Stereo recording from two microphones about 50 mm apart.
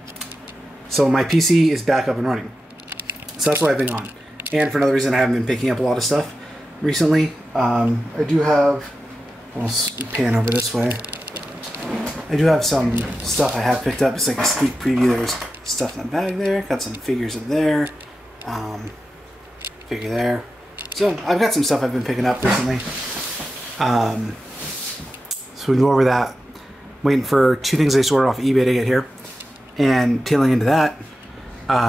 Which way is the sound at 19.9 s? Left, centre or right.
Centre.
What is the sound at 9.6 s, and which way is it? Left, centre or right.
Speech, right.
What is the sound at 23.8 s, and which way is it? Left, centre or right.
Speech, centre.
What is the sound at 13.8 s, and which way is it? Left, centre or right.
Speech, centre.